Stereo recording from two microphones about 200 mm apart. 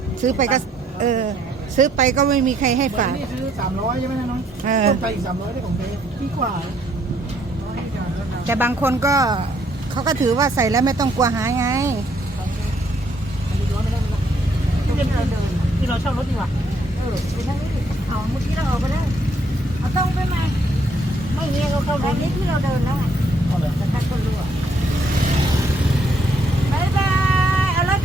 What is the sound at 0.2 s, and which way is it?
A woman's voice, 40° right (ahead or behind).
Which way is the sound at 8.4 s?
10° right (ahead or behind).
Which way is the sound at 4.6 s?
40° right (ahead or behind).